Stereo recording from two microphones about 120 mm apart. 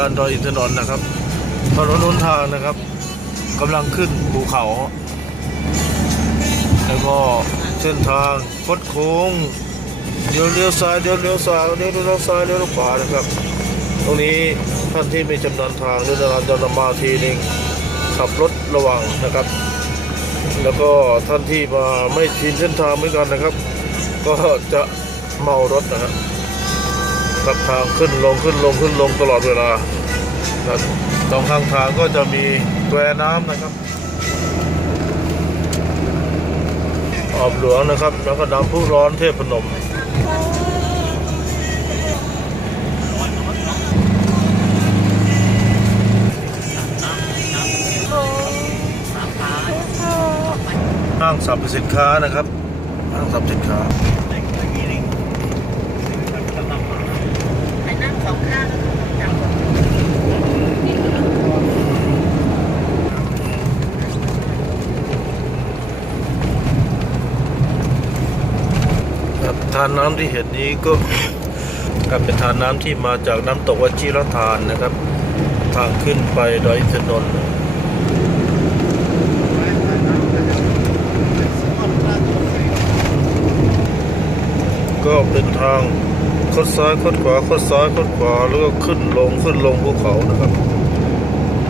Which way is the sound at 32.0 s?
20° left (ahead or behind).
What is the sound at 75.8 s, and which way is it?
Speech, 15° right (ahead or behind).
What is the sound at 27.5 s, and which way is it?
Speech, 10° right (ahead or behind).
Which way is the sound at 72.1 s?
5° right (ahead or behind).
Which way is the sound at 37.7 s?
5° right (ahead or behind).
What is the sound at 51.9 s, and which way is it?
Speech, 20° right (ahead or behind).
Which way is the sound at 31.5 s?
10° left (ahead or behind).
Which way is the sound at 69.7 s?
10° left (ahead or behind).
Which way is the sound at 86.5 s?
15° right (ahead or behind).